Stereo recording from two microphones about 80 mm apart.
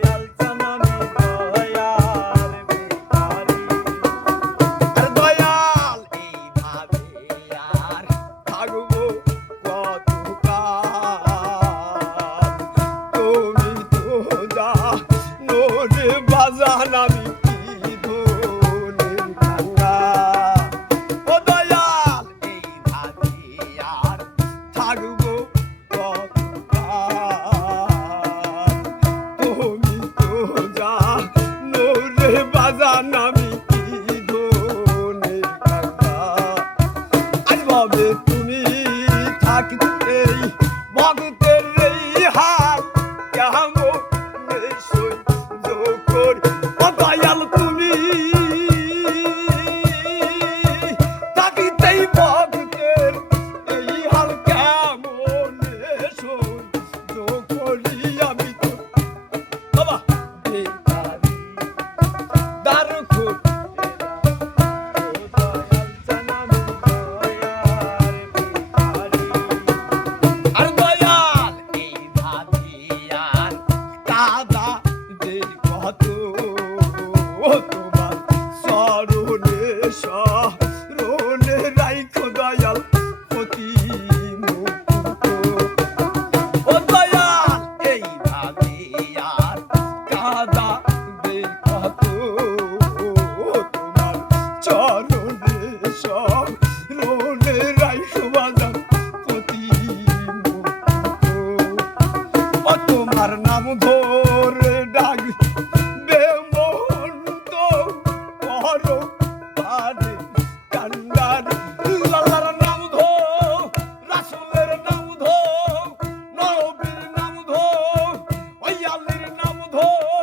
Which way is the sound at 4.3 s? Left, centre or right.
Left.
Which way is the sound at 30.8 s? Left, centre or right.
Right.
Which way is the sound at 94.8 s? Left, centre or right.
Right.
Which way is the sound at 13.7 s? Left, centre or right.
Right.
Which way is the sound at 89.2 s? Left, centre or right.
Right.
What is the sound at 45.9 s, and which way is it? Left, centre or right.
Music, right.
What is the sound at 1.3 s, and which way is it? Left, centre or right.
Music, right.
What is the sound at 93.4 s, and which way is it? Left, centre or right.
Music, right.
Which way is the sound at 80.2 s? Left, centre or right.
Right.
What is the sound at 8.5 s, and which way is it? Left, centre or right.
Music, right.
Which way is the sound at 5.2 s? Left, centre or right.
Right.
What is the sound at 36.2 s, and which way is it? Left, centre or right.
Music, right.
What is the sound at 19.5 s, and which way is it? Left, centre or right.
Music, right.